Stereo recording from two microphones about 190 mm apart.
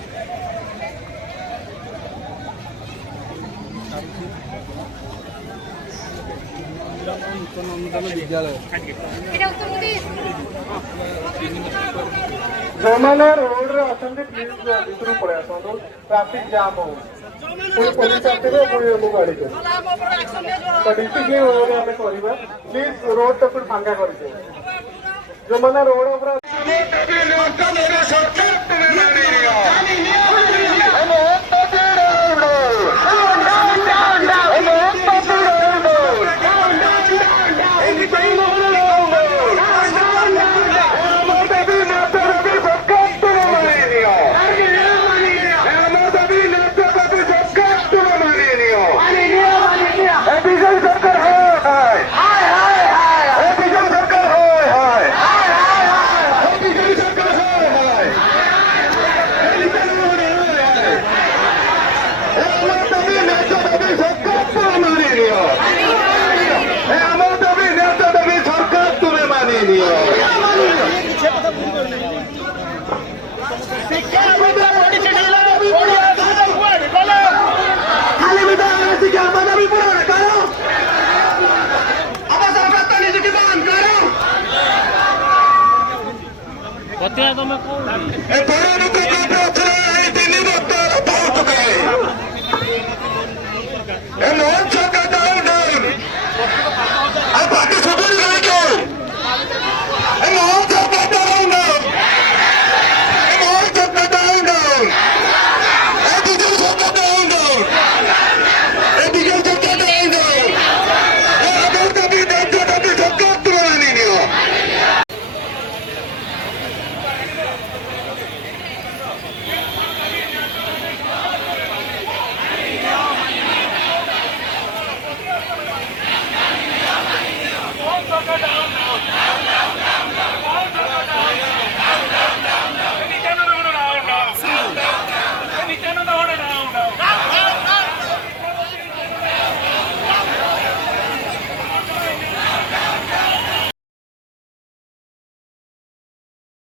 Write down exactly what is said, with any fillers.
ଯେଉଁମାନେ ରୋଡରେ ଅଛନ୍ତି ପ୍ଲିଜ ଭିତରୁ ପଳେଇ ଆସନ୍ତୁ, ଟ୍ରାଫିକ ଜାମ୍ ହଉ, ପୁଣି ପୋଲିସ ଆସିବେ, ପୁଣି ଆମକୁ ଗାଡି କରିବେ। ତ ଡିସିପ୍ଲିନ ଭାବରେ ଆମେ କରିବା, ପ୍ଲିଜ ରୋଡଟାକୁ ଫାଙ୍କା କରିଦେବେ। ଯେଉଁମାନେ ରୋଡ ଉପରେ ତମେ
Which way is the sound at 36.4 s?
35° right (ahead or behind).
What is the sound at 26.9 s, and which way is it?
A man's voice, 70° left (ahead or behind).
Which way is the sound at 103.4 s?
50° left (ahead or behind).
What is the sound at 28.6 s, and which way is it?
Chatter, 55° left (ahead or behind).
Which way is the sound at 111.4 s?
70° right (ahead or behind).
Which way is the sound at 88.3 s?
65° right (ahead or behind).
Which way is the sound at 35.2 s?
15° right (ahead or behind).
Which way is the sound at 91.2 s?
35° right (ahead or behind).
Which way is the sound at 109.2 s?
40° right (ahead or behind).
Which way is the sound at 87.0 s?
45° left (ahead or behind).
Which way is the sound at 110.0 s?
50° right (ahead or behind).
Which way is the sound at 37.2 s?
50° right (ahead or behind).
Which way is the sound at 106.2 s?
20° right (ahead or behind).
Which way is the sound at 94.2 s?
65° left (ahead or behind).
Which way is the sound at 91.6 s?
15° right (ahead or behind).